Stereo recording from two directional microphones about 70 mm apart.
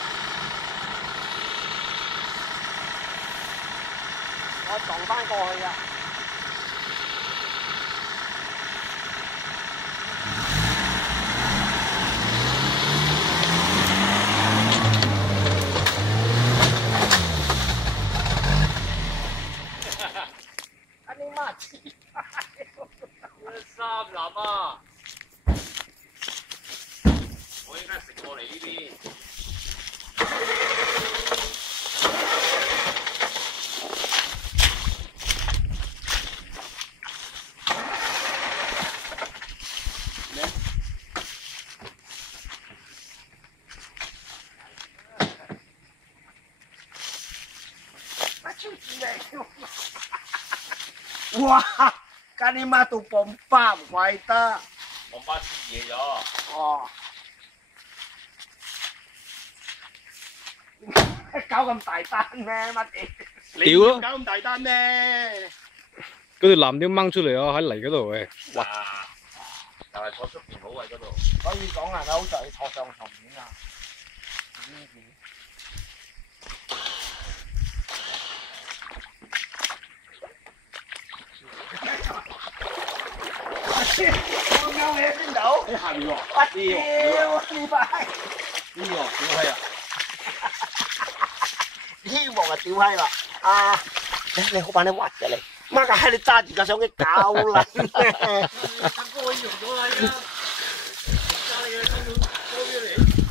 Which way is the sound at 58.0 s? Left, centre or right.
Right.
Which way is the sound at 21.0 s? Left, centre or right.
Centre.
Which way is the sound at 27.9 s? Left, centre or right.
Right.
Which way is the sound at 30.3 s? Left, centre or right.
Right.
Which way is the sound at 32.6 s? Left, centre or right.
Right.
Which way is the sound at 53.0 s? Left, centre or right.
Right.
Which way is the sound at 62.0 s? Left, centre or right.
Centre.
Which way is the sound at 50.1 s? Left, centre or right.
Right.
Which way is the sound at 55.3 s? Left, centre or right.
Left.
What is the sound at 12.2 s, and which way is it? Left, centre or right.
Vehicle, right.